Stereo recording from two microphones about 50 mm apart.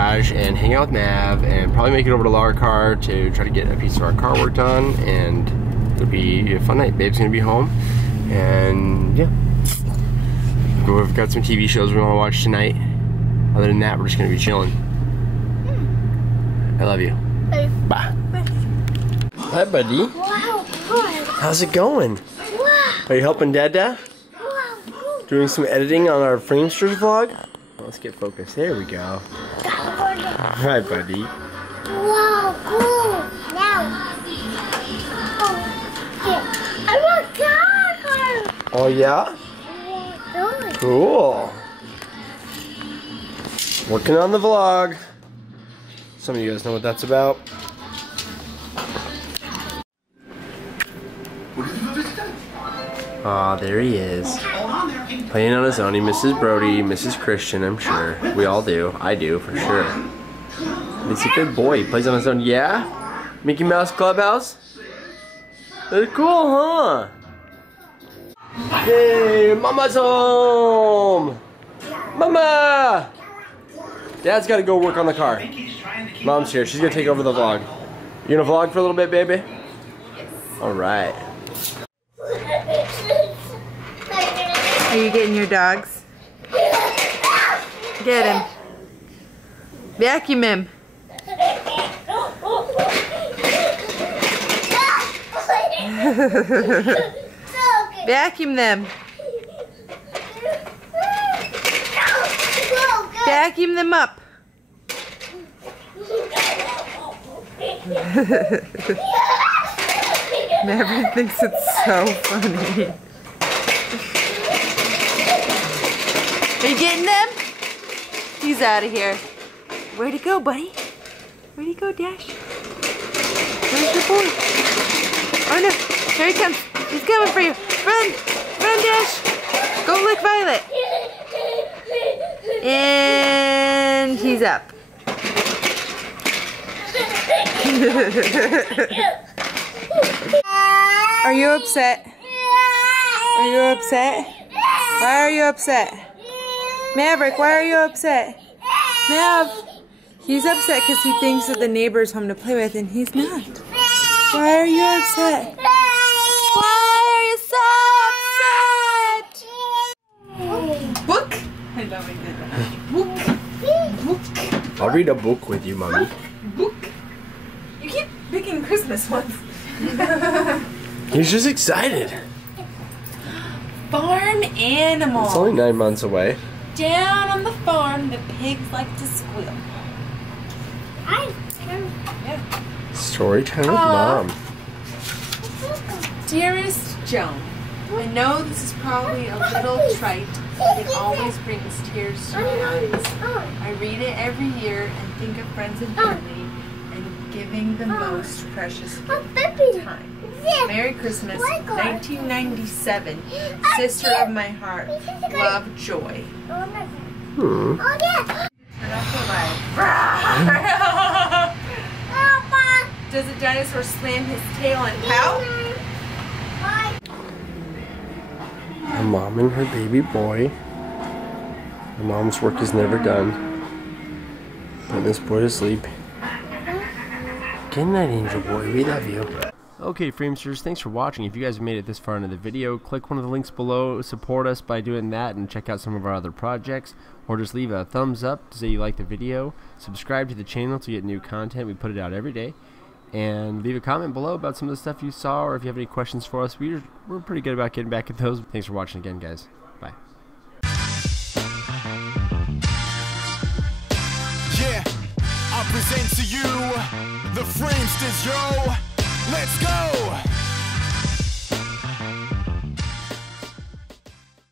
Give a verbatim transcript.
and hang out with Mav and probably make it over to Lara Car to try to get a piece of our car work done, and it'll be a fun night. Babe's gonna be home, and yeah, we've got some T V shows we want to watch tonight. Other than that, we're just gonna be chilling. I love you. Hey. Bye. Hi, buddy. Wow, good. How's it going? Wow. Are you helping Dada? Wow, good. Doing some editing on our Framesters vlog? Let's get focused. There we go. Hi, buddy. Wow, cool. Now. Oh, yeah. I'm a car. Oh, yeah? Yeah. Cool. Working on the vlog. Some of you guys know what that's about. Aw, oh, there he is. Playing on his own. He misses Brody, misses Christian, I'm sure. We all do. I do, for sure. He's a good boy. He plays on his own. Yeah? Mickey Mouse Clubhouse? That's cool, huh? Hey, Mama's home! Mama! Dad's got to go work on the car. Mom's here. She's going to take over the vlog. You going to vlog for a little bit, baby? Yes. Alright. Are you getting your dogs? Get him. Vacuum him. Vacuum them. Vacuum them up. Maverick thinks it's so funny. Are you getting them? He's out of here. Where'd he go, buddy? Where'd he go, Dash? Where's your boy? Oh no, here he comes. He's coming for you. Run! Run, Dash! Go lick Violet. And he's up. Are you upset? Are you upset? Why are you upset? Maverick, why are you upset? Mav, he's upset because he thinks that the neighbor's home to play with and he's not. Why are you upset? Why are you so upset? Book? I love it. Book. Book. I'll read a book with you, Mommy. Book. You keep picking Christmas ones. He's just excited. Farm animals. It's only nine months away. Down on the farm, the pigs like to squeal. I yeah. Story time with uh, Mom. Dearest Joan, I know this is probably a little trite, but it always brings tears to my eyes. I read it every year and think of friends and family and giving the most precious gift time. Merry Christmas, nineteen ninety-seven. Sister of my heart, love, Joy. Hmm. Turn off the light. Does a dinosaur slam his tail and pout? A mom and her baby boy. The mom's work is never done. Putting this boy to sleep. Good night, Angel Boy. We love you. Okay, Framesters, thanks for watching. If you guys made it this far into the video, click one of the links below, support us by doing that, and check out some of our other projects, or just leave a thumbs up to say you like the video, subscribe to the channel to get new content. We put it out every day, and leave a comment below about some of the stuff you saw, or if you have any questions for us. We're, we're pretty good about getting back at those. Thanks for watching again, guys. Bye. Yeah, I present to you the Framesters, yo. Let's go!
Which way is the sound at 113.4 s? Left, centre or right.
Centre.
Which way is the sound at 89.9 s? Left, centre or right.
Centre.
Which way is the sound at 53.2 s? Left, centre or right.
Centre.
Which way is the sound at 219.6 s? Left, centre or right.
Left.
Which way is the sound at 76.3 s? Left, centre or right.
Centre.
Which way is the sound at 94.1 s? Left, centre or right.
Centre.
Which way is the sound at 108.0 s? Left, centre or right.
Centre.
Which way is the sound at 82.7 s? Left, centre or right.
Centre.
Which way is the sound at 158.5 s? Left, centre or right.
Centre.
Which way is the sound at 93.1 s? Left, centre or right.
Centre.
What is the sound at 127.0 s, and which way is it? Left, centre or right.
A child's voice, centre.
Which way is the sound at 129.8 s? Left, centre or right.
Centre.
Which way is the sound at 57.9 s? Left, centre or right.
Left.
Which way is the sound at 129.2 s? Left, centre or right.
Left.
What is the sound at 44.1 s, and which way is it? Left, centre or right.
Speech, right.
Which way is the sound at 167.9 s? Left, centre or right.
Centre.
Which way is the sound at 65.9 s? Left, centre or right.
Centre.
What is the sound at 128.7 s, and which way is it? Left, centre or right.
Speech, centre.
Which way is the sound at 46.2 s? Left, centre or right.
Right.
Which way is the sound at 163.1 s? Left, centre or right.
Centre.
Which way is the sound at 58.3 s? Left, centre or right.
Centre.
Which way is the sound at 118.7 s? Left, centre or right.
Centre.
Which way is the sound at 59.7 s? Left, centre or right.
Left.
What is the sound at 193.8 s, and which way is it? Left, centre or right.
Speech, centre.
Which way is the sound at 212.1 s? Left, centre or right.
Centre.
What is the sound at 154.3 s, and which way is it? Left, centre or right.
A child's voice, centre.